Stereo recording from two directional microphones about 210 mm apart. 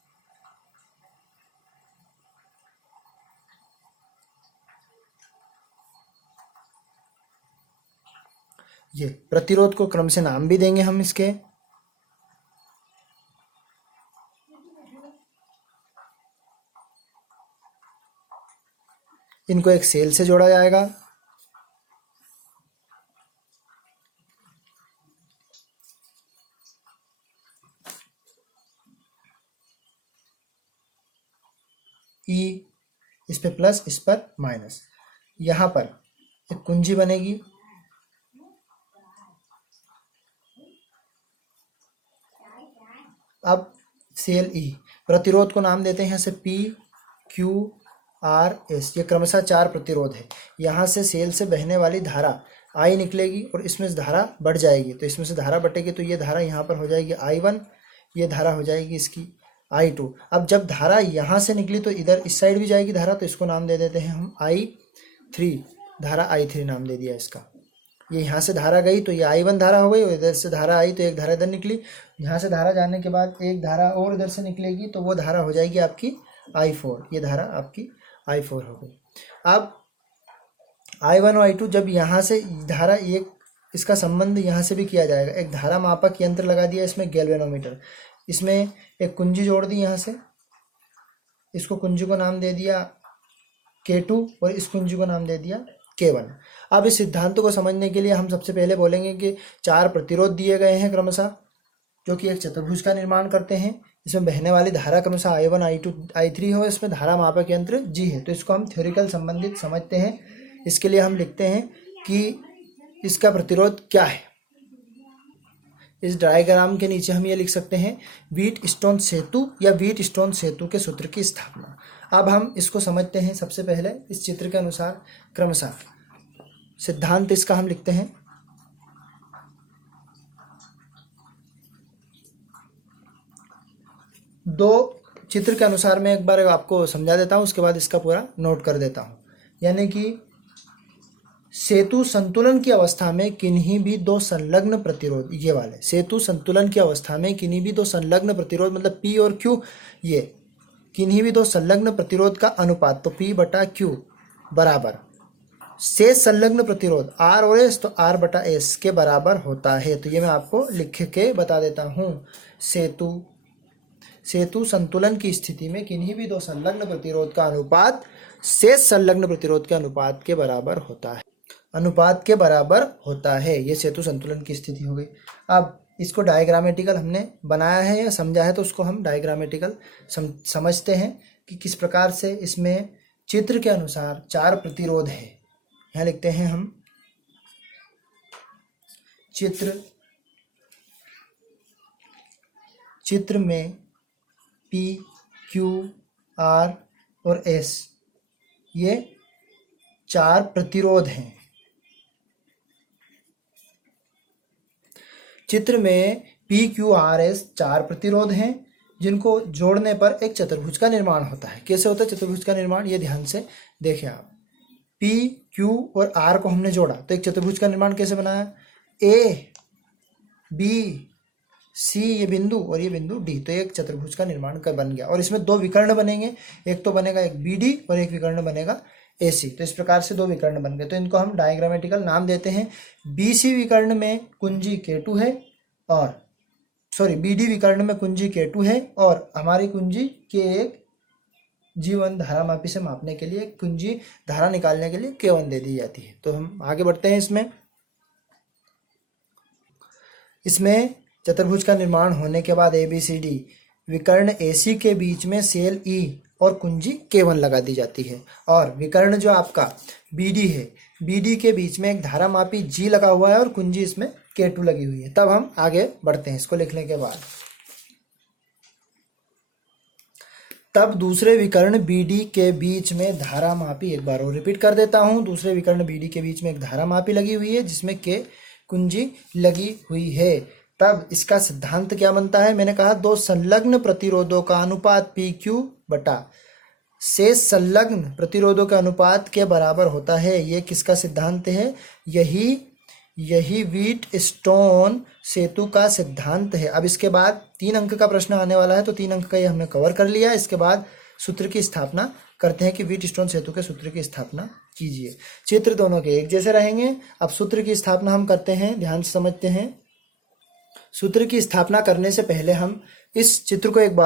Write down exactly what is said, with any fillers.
ये प्रतिरोध को क्रम से नाम भी देंगे हम इसके। इनको एक सेल से जोड़ा जाएगा। ई इस पे प्लस, इस पर माइनस। यहां पर एक कुंजी बनेगी, अब सेल ई। प्रतिरोध को नाम देते हैं यहाँ से पी क्यू आर एस। ये क्रमशः चार प्रतिरोध है। यहाँ से सेल से बहने वाली धारा आई निकलेगी और इसमें से धारा बढ़ जाएगी, तो इसमें से धारा बटेगी तो ये धारा यहाँ पर हो जाएगी आई वन, ये धारा हो जाएगी इसकी आई टू। अब जब धारा यहाँ से निकली तो इधर इस साइड भी जाएगी धारा, तो इसको नाम दे देते हैं हम आई थ्री। धारा आई थ्री नाम दे दिया इसका। ये यहाँ से धारा गई तो ये आई वन धारा हो गई, और इधर से धारा आई तो एक धारा इधर निकली। यहाँ से धारा जाने के बाद एक धारा और इधर से निकलेगी तो वो धारा हो जाएगी आपकी आई फोर। ये धारा आपकी आई फोर हो गई। अब आई वन और आई टू, जब यहाँ से धारा एक, इसका संबंध यहाँ से भी किया जाएगा। एक धारा मापक यंत्र लगा दिया इसमें, गैल्वेनोमीटर। इसमें एक कुंजी जोड़ दी यहाँ से, इसको कुंजी को नाम दे दिया के टू और इस कुंजी को नाम दे दिया के वन। अब इस सिद्धांत को समझने के लिए हम सबसे पहले बोलेंगे कि चार प्रतिरोध दिए गए हैं क्रमशः, जो कि एक चतुर्भुज का निर्माण करते हैं। इसमें बहने वाली धारा क्रमशः I one I to I three हो, इसमें धारा मापक यंत्र जी है। तो इसको हम थ्योरिकल संबंधित समझते हैं। इसके लिए हम लिखते हैं कि इसका प्रतिरोध क्या है। इस डायग्राम के नीचे हम ये लिख सकते हैं, व्हीट स्टोन सेतु या व्हीट स्टोन सेतु के सूत्र की स्थापना। अब हम इसको समझते हैं। सबसे पहले इस चित्र के अनुसार क्रमशः सिद्धांत इसका हम लिखते हैं। दो चित्र के अनुसार मैं एक बार आपको समझा देता हूं, उसके बाद इसका पूरा नोट कर देता हूं। यानी कि सेतु संतुलन की अवस्था में किन्हीं भी दो संलग्न प्रतिरोध, ये वाले सेतु संतुलन की अवस्था में किन्हीं भी दो संलग्न प्रतिरोध, मतलब P और Q, ये किन्हीं भी दो संलग्न प्रतिरोध का अनुपात, तो P बटा Q बराबर शेष संलग्न प्रतिरोध R और S, तो R बटा S के बराबर होता है। तो ये मैं आपको लिख के बता देता हूँ। सेतु सेतु संतुलन की स्थिति में किन्हीं भी दो संलग्न प्रतिरोध का अनुपात शेष संलग्न प्रतिरोध के अनुपात के बराबर होता है अनुपात के बराबर होता है। ये सेतु संतुलन की स्थिति हो गई। अब इसको डायग्रामेटिकल हमने बनाया है या समझा है, तो उसको हम डायग्रामेटिकल सम, समझते हैं कि किस प्रकार से इसमें चित्र के अनुसार चार प्रतिरोध है। यहाँ लिखते हैं हम चित्र चित्र में P, Q, R और S ये चार प्रतिरोध हैं। चित्र में P, Q, R, S चार प्रतिरोध हैं जिनको जोड़ने पर एक चतुर्भुज का निर्माण होता है। कैसे होता है चतुर्भुज का निर्माण, ये ध्यान से देखें आप। P, Q और R को हमने जोड़ा तो एक चतुर्भुज का निर्माण कैसे बनाया, A, B, C ये बिंदु और ये बिंदु D, तो एक चतुर्भुज का निर्माण कर बन गया। और इसमें दो विकर्ण बनेंगे, एक तो बनेगा एक B D और एक विकर्ण बनेगा A C। तो इस प्रकार से दो विकर्ण बन गए। तो इनको हम डायग्रामेटिकल नाम देते हैं। B C विकर्ण में कुंजी K टू है और सॉरी B D विकर्ण में कुंजी K टू है और हमारी कुंजी K एक जी वन धारा मापी से मापने के लिए, कुंजी धारा निकालने के लिए K वन दे दी जाती है। तो हम आगे बढ़ते हैं। इसमें इसमें चतुर्भुज का निर्माण होने के बाद ए बी सी डी विकर्ण ए सी के बीच में सेल ई और कुंजी के वन लगा दी जाती है। और विकर्ण जो आपका बी डी है, बी डी के बीच में एक धारा मापी जी लगा हुआ है और कुंजी इसमें के टू लगी हुई है। तब हम आगे बढ़ते हैं। इसको लिखने के बाद तब दूसरे विकर्ण बी डी के बीच में धारा मापी, एक बार और रिपीट कर देता हूं, दूसरे विकर्ण बी डी के बीच में एक धारा मापी लगी हुई है जिसमें के कुंजी लगी हुई है। तब इसका सिद्धांत क्या बनता है, मैंने कहा दो संलग्न प्रतिरोधों का अनुपात पी क्यू बटा शेष संलग्न प्रतिरोधों के अनुपात के बराबर होता है। ये किसका सिद्धांत है, यही यही व्हीटस्टोन सेतु का सिद्धांत है। अब इसके बाद तीन अंक का प्रश्न आने वाला है, तो तीन अंक का ये हमने कवर कर लिया। इसके बाद सूत्र की स्थापना करते हैं कि व्हीटस्टोन सेतु के सूत्र की स्थापना कीजिए। चित्र दोनों के एक जैसे रहेंगे। अब सूत्र की स्थापना हम करते हैं, ध्यान से समझते हैं। सूत्र की स्थापना करने से पहले हम इस चित्र को एक बार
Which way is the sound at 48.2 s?
50° right (ahead or behind).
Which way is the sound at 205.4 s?
45° right (ahead or behind).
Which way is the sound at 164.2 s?
50° right (ahead or behind).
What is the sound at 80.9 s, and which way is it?
Speech, 45° right (ahead or behind).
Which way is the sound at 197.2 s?
50° right (ahead or behind).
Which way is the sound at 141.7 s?
55° right (ahead or behind).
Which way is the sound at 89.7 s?
40° right (ahead or behind).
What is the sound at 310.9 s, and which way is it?
Speech, 40° right (ahead or behind).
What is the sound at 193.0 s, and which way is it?
Speech, 40° right (ahead or behind).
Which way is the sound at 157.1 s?
50° right (ahead or behind).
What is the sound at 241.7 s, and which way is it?
Speech, 50° right (ahead or behind).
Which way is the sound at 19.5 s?
50° right (ahead or behind).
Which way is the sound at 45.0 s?
45° right (ahead or behind).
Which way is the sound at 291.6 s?
45° right (ahead or behind).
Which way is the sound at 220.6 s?
50° right (ahead or behind).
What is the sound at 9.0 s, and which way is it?
Speech, 50° right (ahead or behind).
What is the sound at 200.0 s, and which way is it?
Speech, 45° right (ahead or behind).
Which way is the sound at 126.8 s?
45° right (ahead or behind).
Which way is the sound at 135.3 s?
50° right (ahead or behind).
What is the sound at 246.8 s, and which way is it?
Speech, 45° right (ahead or behind).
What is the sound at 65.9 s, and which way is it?
Speech, 45° right (ahead or behind).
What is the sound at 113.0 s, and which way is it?
Speech, 45° right (ahead or behind).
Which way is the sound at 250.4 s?
40° right (ahead or behind).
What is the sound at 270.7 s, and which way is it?
Speech, 40° right (ahead or behind).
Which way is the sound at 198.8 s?
45° right (ahead or behind).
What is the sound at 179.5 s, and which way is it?
Speech, 50° right (ahead or behind).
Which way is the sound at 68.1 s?
45° right (ahead or behind).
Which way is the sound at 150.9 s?
50° right (ahead or behind).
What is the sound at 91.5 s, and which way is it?
Speech, 40° right (ahead or behind).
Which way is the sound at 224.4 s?
45° right (ahead or behind).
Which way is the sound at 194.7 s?
40° right (ahead or behind).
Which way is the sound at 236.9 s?
45° right (ahead or behind).